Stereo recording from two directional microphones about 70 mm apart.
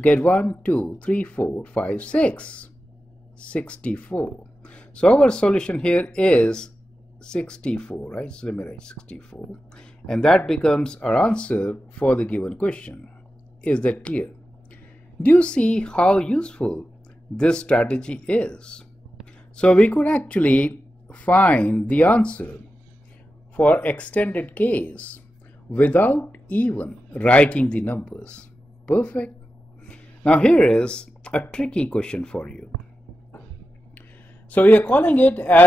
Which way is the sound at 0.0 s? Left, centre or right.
Centre.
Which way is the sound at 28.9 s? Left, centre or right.
Centre.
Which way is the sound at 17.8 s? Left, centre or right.
Centre.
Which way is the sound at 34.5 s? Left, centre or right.
Left.